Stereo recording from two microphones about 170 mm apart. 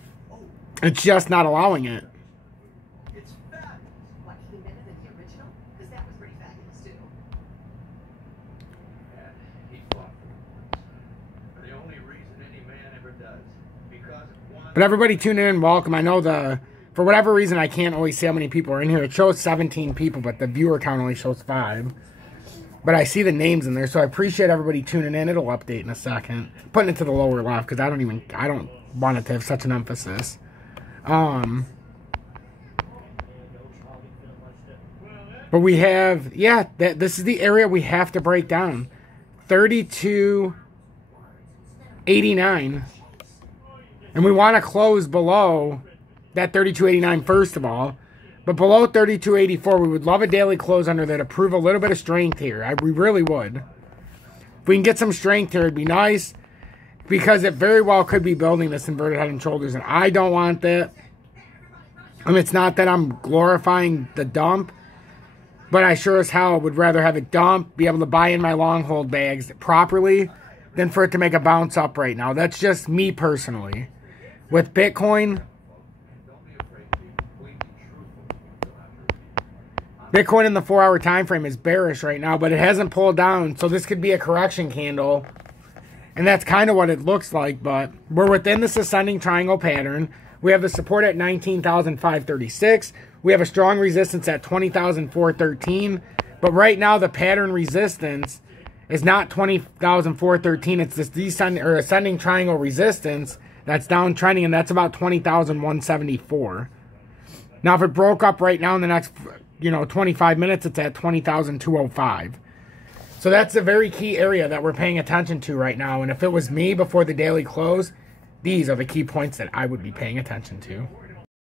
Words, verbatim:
It's just not allowing it. It's fabulous. What, even better than the original? Because that was pretty fabulous too. Yeah, he fought for the only reason any man ever does. Because one. But everybody tuning in, welcome. I know the for whatever reason I can't always see how many people are in here. It shows seventeen people, but the viewer count only shows five. But I see the names in there, so I appreciate everybody tuning in. It'll update in a second. Putting it to the lower left because I don't even I don't want it to have such an emphasis. Um, but we have, yeah, that this is the area we have to break down. thirty-two eighty-nine. And we want to close below that thirty-two eighty-nine first of all. But below thirty-two eighty-four, we would love a daily close under there to prove a little bit of strength here. I, we really would. If we can get some strength here, it'd be nice. Because it very well could be building this inverted head and shoulders. And I don't want that. I mean, it's not that I'm glorifying the dump. But I sure as hell would rather have it dump, be able to buy in my long hold bags properly, than for it to make a bounce up right now. That's just me personally. With Bitcoin, Bitcoin in the four hour time frame is bearish right now. But it hasn't pulled down. So this could be a correction candle. And that's kind of what it looks like, but we're within this ascending triangle pattern. We have the support at nineteen thousand five hundred thirty-six. We have a strong resistance at twenty thousand four hundred thirteen. But right now, the pattern resistance is not twenty thousand four hundred thirteen. It's this descending or ascending triangle resistance that's downtrending, and that's about twenty thousand one hundred seventy-four. Now, if it broke up right now in the next, you know, twenty-five minutes, it's at twenty thousand two hundred five. So that's a very key area that we're paying attention to right now. And if it was me before the daily close, these are the key points that I would be paying attention to.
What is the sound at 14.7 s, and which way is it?
A man's voice, 10° left (ahead or behind).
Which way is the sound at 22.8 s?
Centre (ahead or behind).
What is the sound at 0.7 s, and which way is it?
A man's voice, 10° left (ahead or behind).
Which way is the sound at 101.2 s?
5° right (ahead or behind).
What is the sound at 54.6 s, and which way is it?
Speech, centre (ahead or behind).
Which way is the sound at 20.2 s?
Centre (ahead or behind).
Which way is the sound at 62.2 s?
Centre (ahead or behind).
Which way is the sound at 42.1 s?
Centre (ahead or behind).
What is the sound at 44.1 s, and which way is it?
Speech, 5° right (ahead or behind).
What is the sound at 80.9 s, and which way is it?
Speech, centre (ahead or behind).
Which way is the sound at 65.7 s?
Centre (ahead or behind).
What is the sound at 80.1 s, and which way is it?
Speech, centre (ahead or behind).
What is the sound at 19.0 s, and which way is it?
Speech, 5° right (ahead or behind).